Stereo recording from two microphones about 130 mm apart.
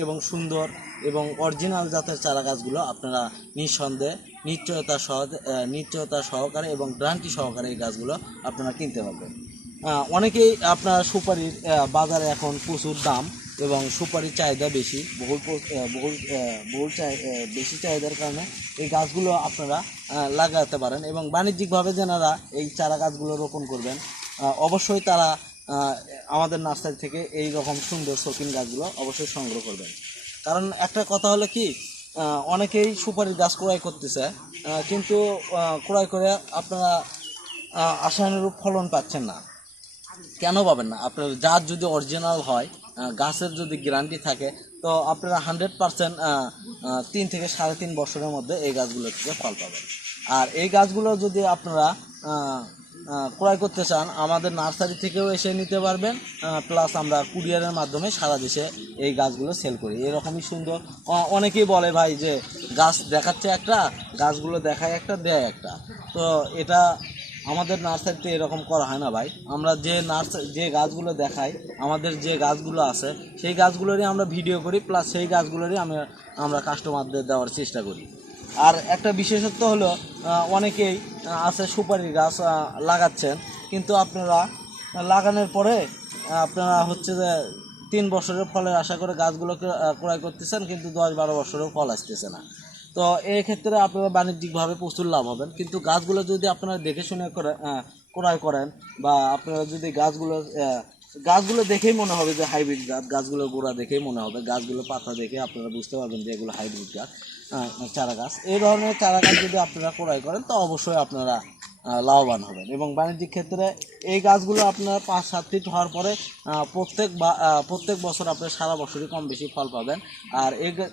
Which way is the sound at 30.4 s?
25° right (ahead or behind).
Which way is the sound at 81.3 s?
10° right (ahead or behind).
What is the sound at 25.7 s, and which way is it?
A man's voice, 15° right (ahead or behind).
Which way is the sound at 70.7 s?
15° right (ahead or behind).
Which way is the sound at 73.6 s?
10° right (ahead or behind).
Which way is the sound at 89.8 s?
20° right (ahead or behind).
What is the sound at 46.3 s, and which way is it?
A man's voice, 15° right (ahead or behind).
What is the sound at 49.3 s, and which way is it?
Speech, 45° right (ahead or behind).